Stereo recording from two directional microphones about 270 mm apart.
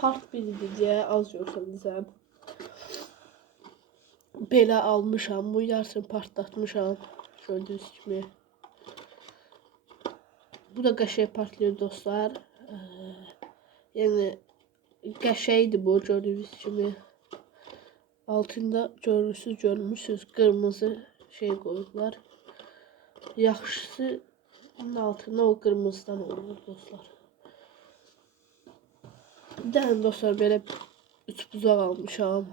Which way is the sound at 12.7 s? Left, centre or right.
Left.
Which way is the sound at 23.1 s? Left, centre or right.
Centre.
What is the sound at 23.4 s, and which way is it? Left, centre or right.
Speech, left.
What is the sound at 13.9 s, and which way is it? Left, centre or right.
Speech, left.